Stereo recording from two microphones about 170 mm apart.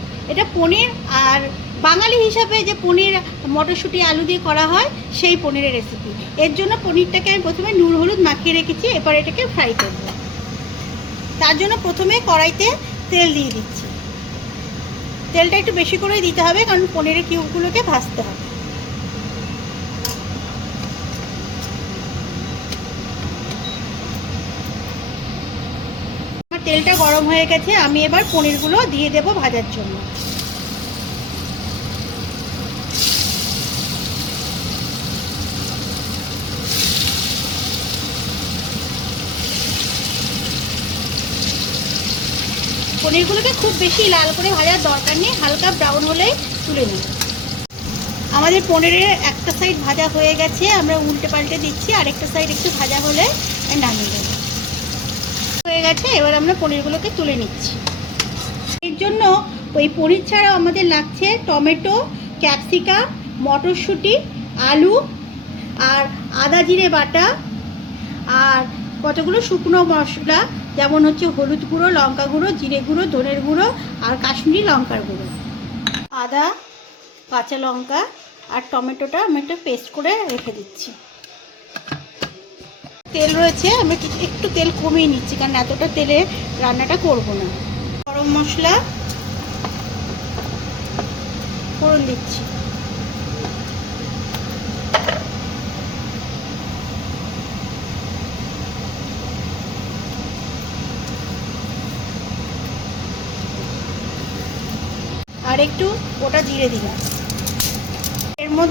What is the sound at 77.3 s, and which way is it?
A woman's voice, 35° left (ahead or behind).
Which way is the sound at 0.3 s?
35° left (ahead or behind).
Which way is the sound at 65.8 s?
35° left (ahead or behind).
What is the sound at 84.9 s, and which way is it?
A woman's voice, 35° left (ahead or behind).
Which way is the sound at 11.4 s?
35° left (ahead or behind).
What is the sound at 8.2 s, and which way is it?
A woman's voice, 40° left (ahead or behind).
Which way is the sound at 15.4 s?
35° left (ahead or behind).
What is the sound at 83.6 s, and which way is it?
A woman's voice, 30° left (ahead or behind).